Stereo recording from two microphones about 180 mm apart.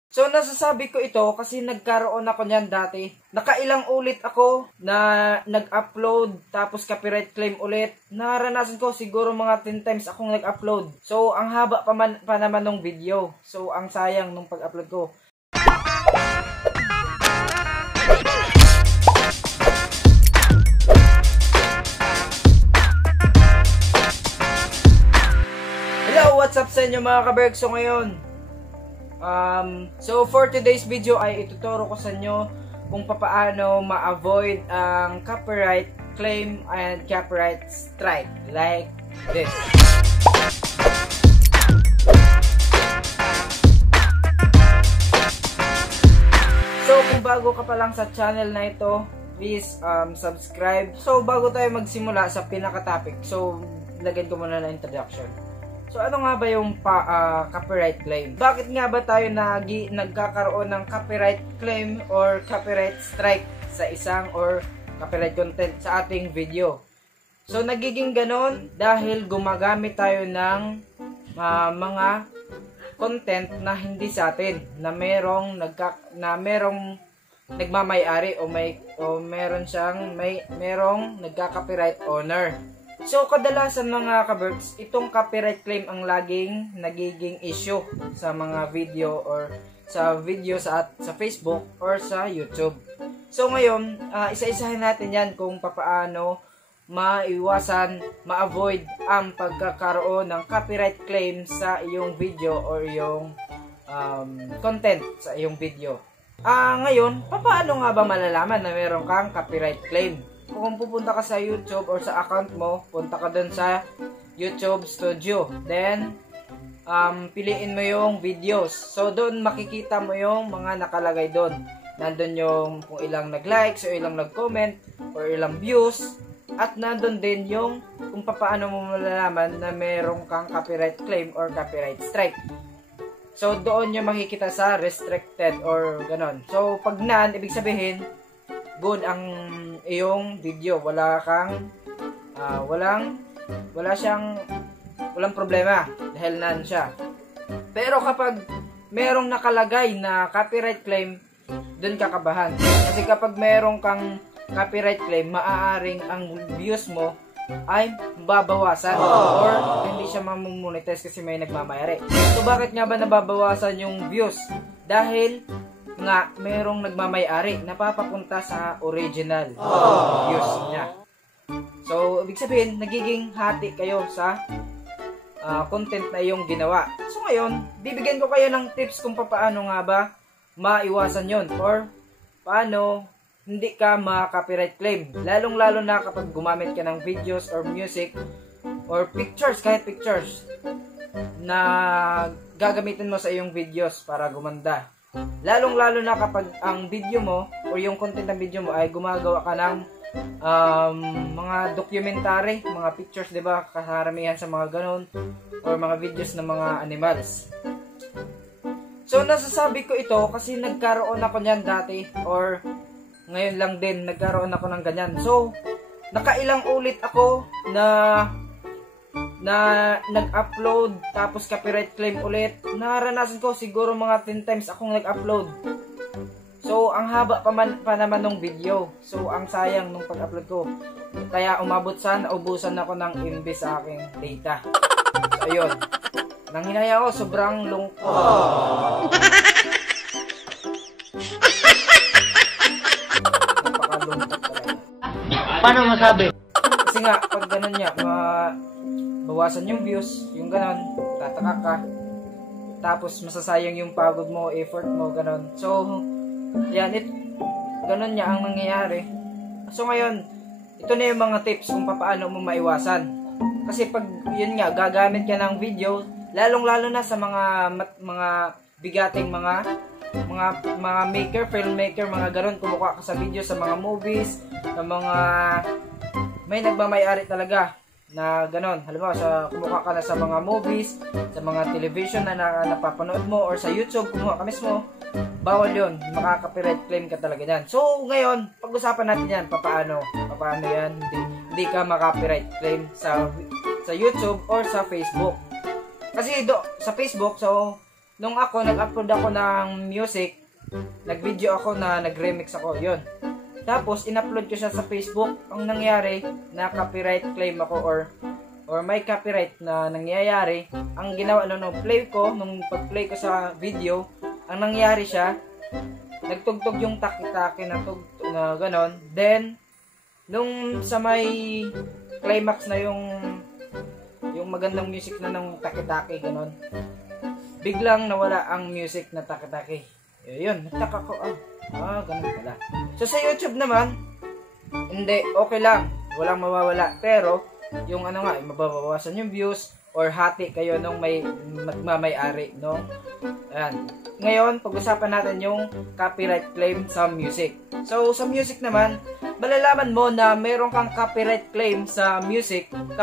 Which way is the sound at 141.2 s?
5° left (ahead or behind).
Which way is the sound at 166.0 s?
5° left (ahead or behind).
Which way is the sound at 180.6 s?
10° left (ahead or behind).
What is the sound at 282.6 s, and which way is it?
Speech, 5° left (ahead or behind).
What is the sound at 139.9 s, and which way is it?
Speech, 5° left (ahead or behind).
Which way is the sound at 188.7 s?
5° left (ahead or behind).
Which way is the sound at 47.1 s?
5° left (ahead or behind).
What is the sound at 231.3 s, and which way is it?
Speech, 5° left (ahead or behind).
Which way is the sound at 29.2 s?
Centre (ahead or behind).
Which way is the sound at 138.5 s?
5° left (ahead or behind).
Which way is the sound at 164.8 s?
10° left (ahead or behind).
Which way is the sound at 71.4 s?
5° left (ahead or behind).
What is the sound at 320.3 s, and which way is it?
Music, 10° left (ahead or behind).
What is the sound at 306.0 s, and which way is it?
Speech, 5° left (ahead or behind).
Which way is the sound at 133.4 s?
5° left (ahead or behind).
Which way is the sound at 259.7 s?
5° left (ahead or behind).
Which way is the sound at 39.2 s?
Centre (ahead or behind).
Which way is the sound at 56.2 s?
5° left (ahead or behind).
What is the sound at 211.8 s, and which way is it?
Speech, 5° left (ahead or behind).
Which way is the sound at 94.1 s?
Centre (ahead or behind).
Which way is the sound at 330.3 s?
5° left (ahead or behind).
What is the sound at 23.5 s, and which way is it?
Music, centre (ahead or behind).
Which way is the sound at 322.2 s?
5° left (ahead or behind).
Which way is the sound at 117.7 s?
5° left (ahead or behind).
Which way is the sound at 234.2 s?
10° left (ahead or behind).